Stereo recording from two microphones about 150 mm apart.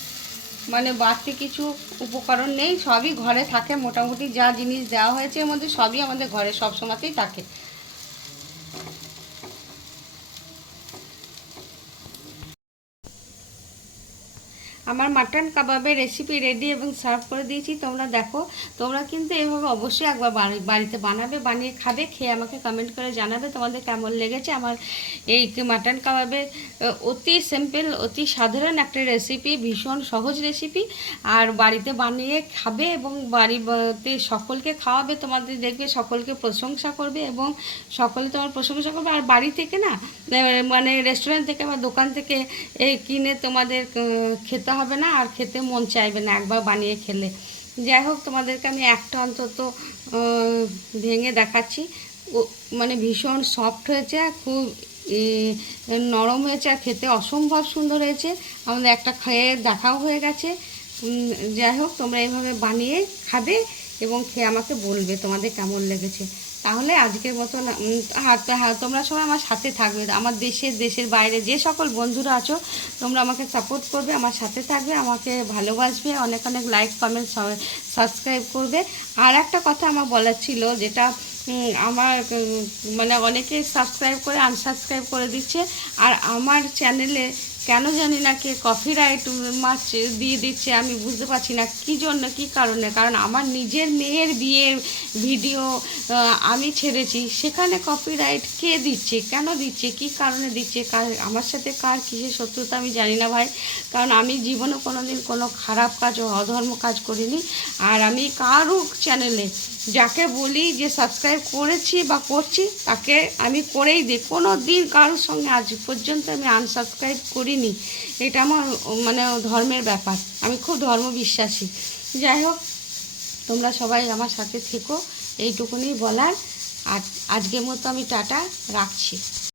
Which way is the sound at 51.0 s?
60° right (ahead or behind).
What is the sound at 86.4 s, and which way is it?
A woman's voice, 45° right (ahead or behind).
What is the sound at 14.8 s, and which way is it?
Speech, 60° right (ahead or behind).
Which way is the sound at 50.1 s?
70° right (ahead or behind).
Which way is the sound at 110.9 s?
40° right (ahead or behind).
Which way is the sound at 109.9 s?
50° right (ahead or behind).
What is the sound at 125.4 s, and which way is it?
Speech, 45° right (ahead or behind).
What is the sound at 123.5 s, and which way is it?
Speech, 50° right (ahead or behind).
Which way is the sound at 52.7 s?
60° right (ahead or behind).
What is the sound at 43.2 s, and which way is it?
Speech, 60° right (ahead or behind).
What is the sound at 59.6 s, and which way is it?
Speech, 45° right (ahead or behind).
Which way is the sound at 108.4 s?
35° right (ahead or behind).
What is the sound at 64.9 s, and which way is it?
Speech, 60° right (ahead or behind).